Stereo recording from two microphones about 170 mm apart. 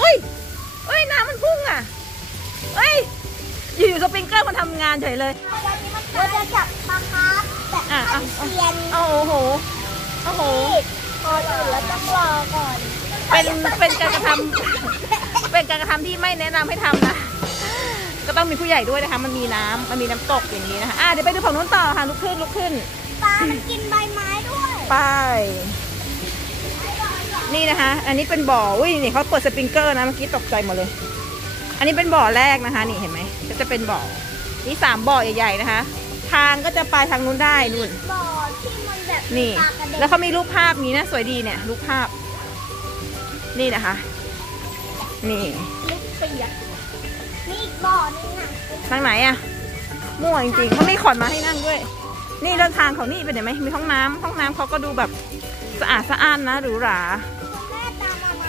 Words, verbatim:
เฮ้ยเฮ้ยน้ำมันพุ่งอ่ะเฮ้ยอยู่ๆสปริงเกอร์มันทำงานเฉยเลยเราจะจับปลาคาร์ฟแบบขั้นเซียนโอ้โหโอ้โหพอตื่นแล้วต้องรอก่อนเป็นเป็นการกระทำเป็นการกระทำที่ไม่แนะนำให้ทำนะก็ต้องมีผู้ใหญ่ด้วยนะคะมันมีน้ำมันมีน้ำตกอย่างนี้นะคะอ่ะเดี๋ยวไปดูฝั่งนู้นต่อค่ะลุกขึ้นลุกขึ้นปลามันกินใบไม้ด้วยไปนี่นะคะอันนี้เป็นบ่ออุ้ยนี่เขาเปิดสปริงเกอร์นะเมื่อกี้ตกใจหมดเลยอันนี้เป็นบ่อแรกนะคะนี่เห็นไหมก็จะเป็นบ่อนี่สามบ่อใหญ่ๆนะคะทางก็จะไปทางนู้นได้นู่นบ่อที่มันแบบนี่แล้วเขามีรูปภาพนี้นะสวยดีเนี่ยรูปภาพนี่นะคะนี่ลูกเปียกนี่อีกบ่อนึงอ่ะทางไหนอ่ะมั่วจริงๆเขาไม่ขอนมาให้นั่งด้วยนี่เดินทางเขานี่เป็นไหมมีห้องน้ำห้องน้ำเขาก็ดูแบบสะอาดสะอ้านนะหรูหรา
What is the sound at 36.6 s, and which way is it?
Speech, 20° left (ahead or behind).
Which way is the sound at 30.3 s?
25° right (ahead or behind).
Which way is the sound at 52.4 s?
15° left (ahead or behind).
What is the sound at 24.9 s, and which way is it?
Speech, 15° left (ahead or behind).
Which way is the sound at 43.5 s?
5° left (ahead or behind).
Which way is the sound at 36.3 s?
10° left (ahead or behind).